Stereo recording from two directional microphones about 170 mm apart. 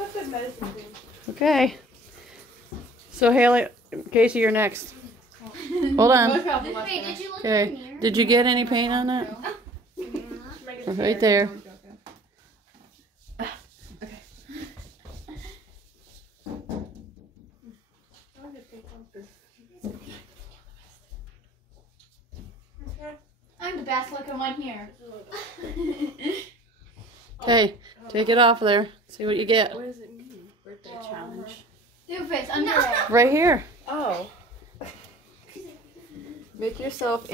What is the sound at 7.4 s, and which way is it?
A woman's voice, 20° right (ahead or behind).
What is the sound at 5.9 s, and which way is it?
Speech, 15° right (ahead or behind).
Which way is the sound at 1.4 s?
Centre (ahead or behind).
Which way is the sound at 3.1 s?
5° right (ahead or behind).